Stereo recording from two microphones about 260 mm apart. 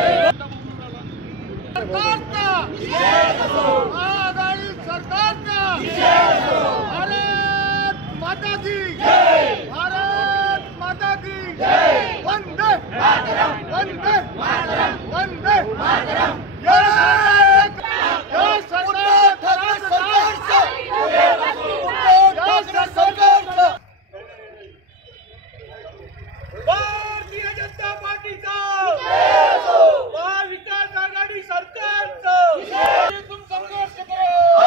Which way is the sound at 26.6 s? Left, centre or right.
Centre.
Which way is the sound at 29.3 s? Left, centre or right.
Centre.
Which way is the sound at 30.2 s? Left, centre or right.
Centre.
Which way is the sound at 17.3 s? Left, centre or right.
Centre.